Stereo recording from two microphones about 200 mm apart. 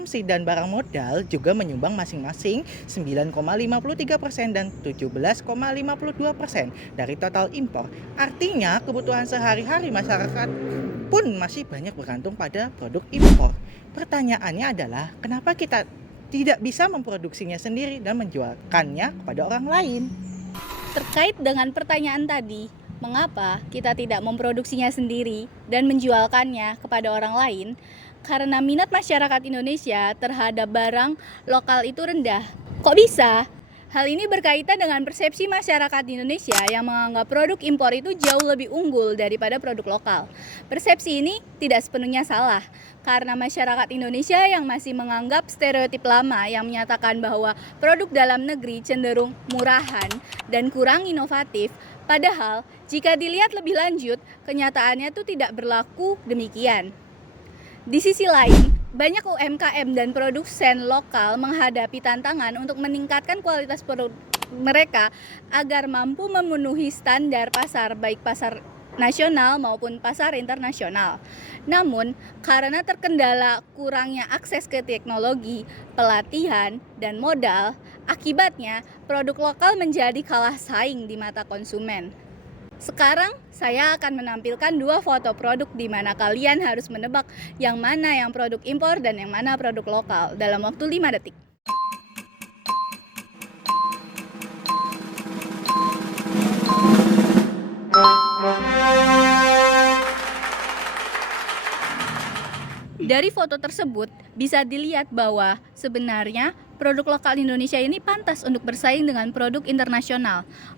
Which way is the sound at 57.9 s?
40° right (ahead or behind).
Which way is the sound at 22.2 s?
30° right (ahead or behind).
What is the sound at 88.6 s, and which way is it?
A woman's voice, 45° right (ahead or behind).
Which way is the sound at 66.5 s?
45° right (ahead or behind).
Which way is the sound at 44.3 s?
40° right (ahead or behind).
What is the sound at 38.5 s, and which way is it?
A woman's voice, 45° right (ahead or behind).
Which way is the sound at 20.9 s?
30° right (ahead or behind).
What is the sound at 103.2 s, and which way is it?
Speech, 90° right.